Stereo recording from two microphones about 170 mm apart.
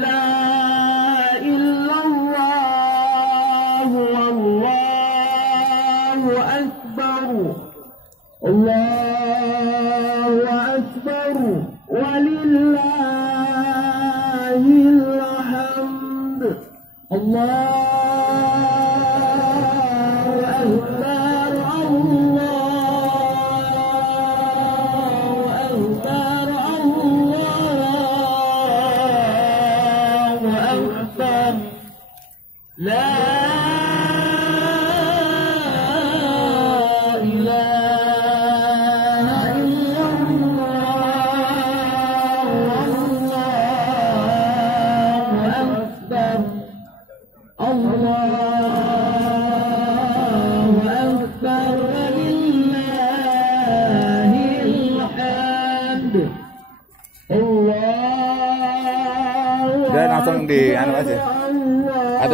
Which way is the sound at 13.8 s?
50° left (ahead or behind).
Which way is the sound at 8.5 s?
55° left (ahead or behind).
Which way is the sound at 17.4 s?
50° left (ahead or behind).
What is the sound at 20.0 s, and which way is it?
Carnatic music, 50° left (ahead or behind).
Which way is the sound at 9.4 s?
55° left (ahead or behind).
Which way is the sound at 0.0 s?
55° left (ahead or behind).